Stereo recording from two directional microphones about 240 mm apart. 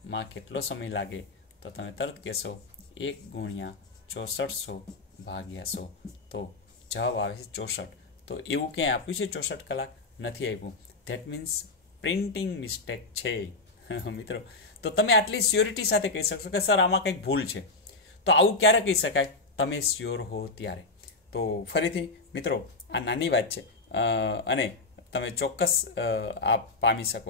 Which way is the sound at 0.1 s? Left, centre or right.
Left.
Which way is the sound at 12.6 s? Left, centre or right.
Left.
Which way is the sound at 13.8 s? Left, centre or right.
Left.